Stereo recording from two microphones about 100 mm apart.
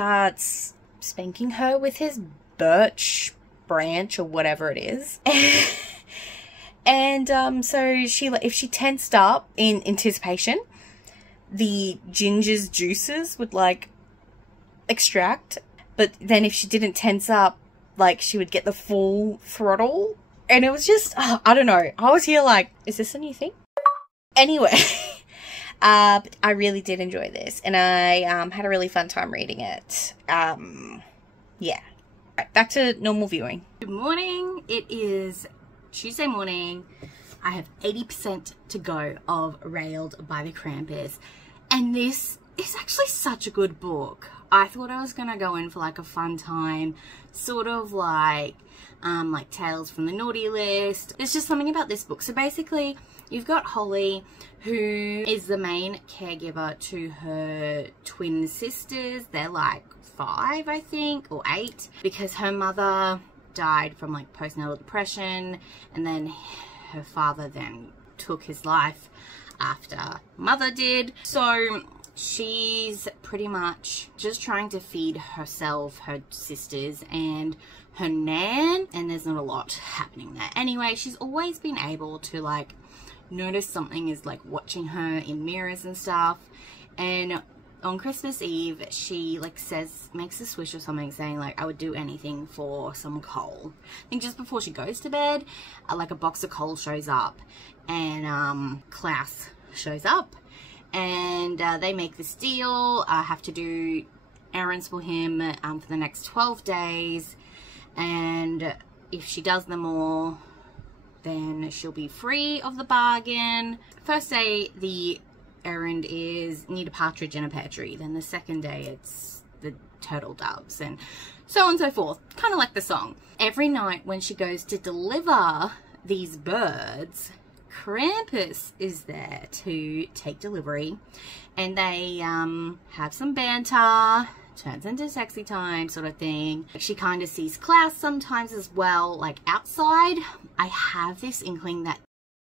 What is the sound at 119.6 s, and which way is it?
Speech, 15° right (ahead or behind).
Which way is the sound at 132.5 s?
20° right (ahead or behind).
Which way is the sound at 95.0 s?
15° right (ahead or behind).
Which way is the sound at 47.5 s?
20° right (ahead or behind).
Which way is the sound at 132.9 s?
10° right (ahead or behind).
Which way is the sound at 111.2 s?
20° right (ahead or behind).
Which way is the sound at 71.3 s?
10° right (ahead or behind).